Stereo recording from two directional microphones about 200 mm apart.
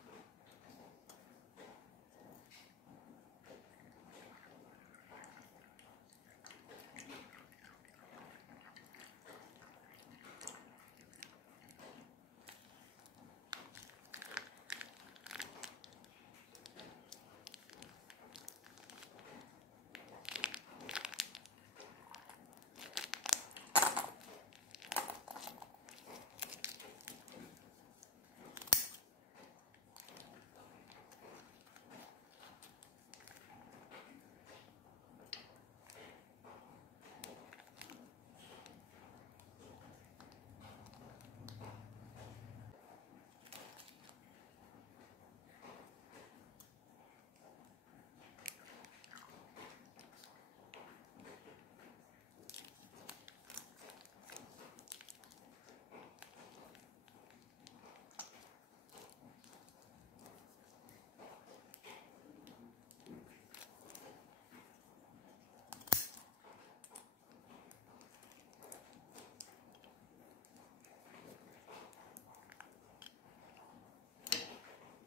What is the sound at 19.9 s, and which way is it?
Crumpling, 5° right (ahead or behind).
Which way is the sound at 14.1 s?
10° right (ahead or behind).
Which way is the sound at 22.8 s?
Centre (ahead or behind).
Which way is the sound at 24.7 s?
5° right (ahead or behind).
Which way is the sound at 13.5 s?
20° right (ahead or behind).